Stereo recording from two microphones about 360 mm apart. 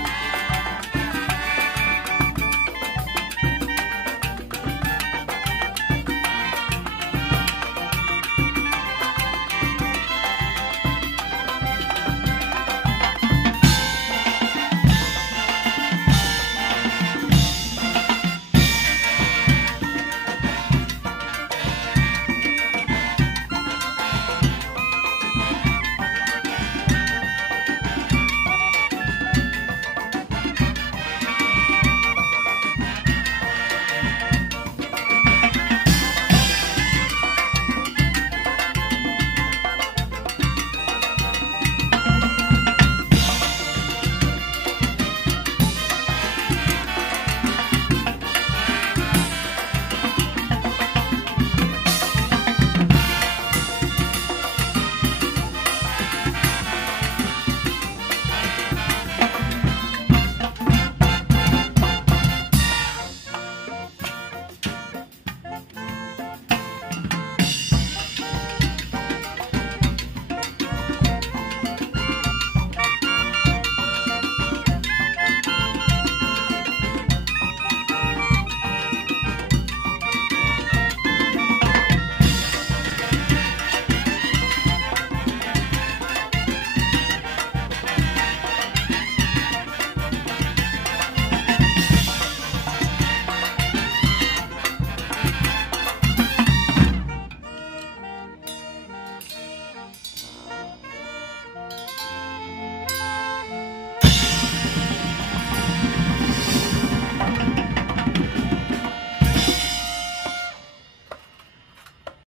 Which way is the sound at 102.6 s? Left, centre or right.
Centre.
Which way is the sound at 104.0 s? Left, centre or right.
Centre.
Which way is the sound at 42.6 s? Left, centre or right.
Centre.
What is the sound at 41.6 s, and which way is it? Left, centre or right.
Music, right.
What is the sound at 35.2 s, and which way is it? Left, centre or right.
Music, right.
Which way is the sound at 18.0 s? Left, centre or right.
Centre.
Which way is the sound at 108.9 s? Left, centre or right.
Centre.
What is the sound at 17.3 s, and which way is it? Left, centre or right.
Drum kit, centre.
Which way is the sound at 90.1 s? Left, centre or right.
Right.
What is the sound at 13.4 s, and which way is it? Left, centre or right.
Music, centre.